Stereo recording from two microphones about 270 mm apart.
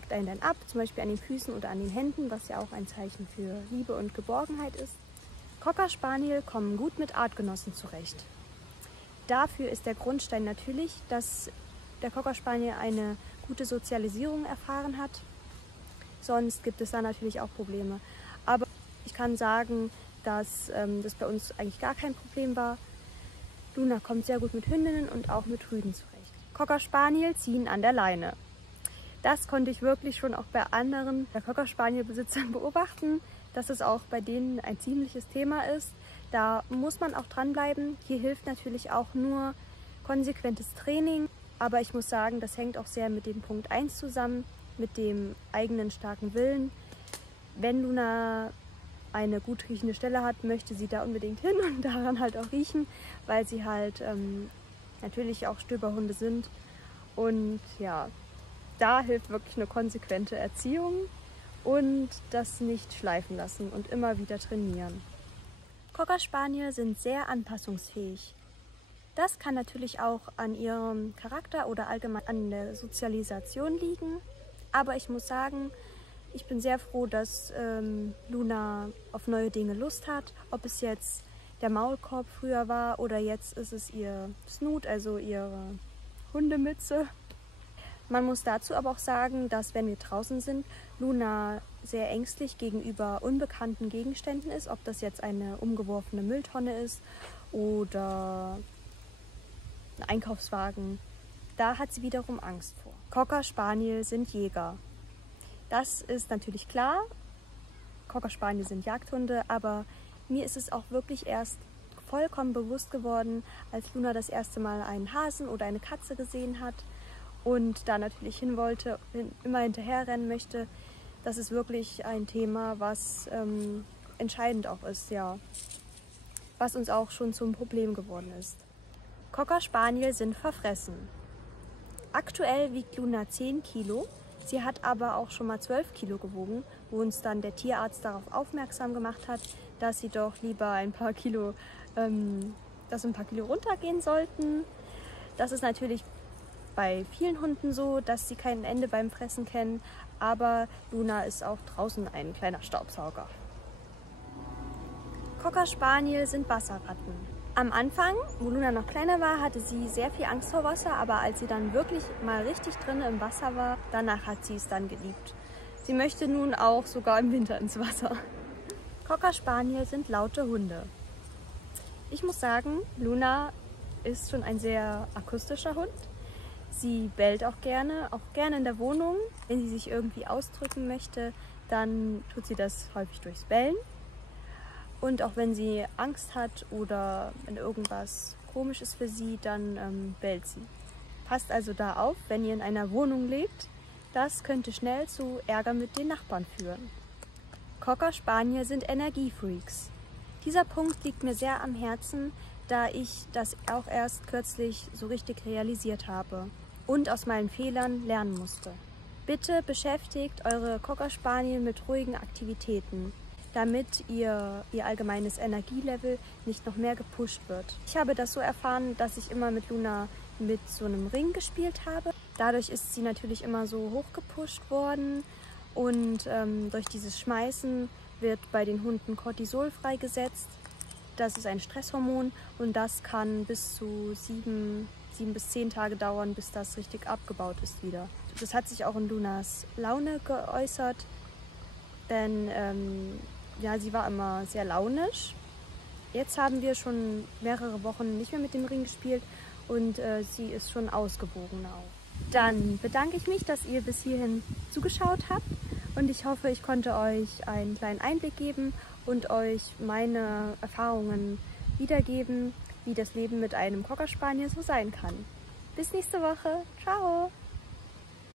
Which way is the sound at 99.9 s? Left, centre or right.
Centre.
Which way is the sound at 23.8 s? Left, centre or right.
Centre.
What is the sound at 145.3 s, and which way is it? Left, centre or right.
A woman's voice, centre.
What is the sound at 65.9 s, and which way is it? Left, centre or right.
Speech, centre.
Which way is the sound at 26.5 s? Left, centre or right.
Centre.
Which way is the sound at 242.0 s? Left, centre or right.
Centre.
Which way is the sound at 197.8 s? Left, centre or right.
Centre.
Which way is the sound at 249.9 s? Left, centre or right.
Centre.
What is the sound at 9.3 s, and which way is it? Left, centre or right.
Speech, centre.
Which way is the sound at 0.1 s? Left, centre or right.
Centre.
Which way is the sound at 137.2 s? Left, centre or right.
Centre.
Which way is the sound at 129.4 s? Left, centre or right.
Centre.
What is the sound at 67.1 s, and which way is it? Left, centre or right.
Speech, centre.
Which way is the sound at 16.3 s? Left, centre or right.
Centre.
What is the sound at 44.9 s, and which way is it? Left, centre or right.
Speech, centre.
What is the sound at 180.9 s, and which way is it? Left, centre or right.
Speech, centre.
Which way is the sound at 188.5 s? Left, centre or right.
Right.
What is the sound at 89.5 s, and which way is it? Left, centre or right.
Speech, centre.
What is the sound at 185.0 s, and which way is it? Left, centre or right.
Speech, centre.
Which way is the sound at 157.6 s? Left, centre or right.
Centre.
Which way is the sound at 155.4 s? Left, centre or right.
Centre.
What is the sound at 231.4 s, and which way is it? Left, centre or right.
Speech, centre.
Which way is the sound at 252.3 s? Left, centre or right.
Centre.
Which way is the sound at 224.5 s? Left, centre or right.
Centre.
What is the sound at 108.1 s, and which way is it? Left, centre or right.
Speech, centre.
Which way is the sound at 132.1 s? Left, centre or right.
Centre.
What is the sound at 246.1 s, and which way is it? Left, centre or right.
Speech, centre.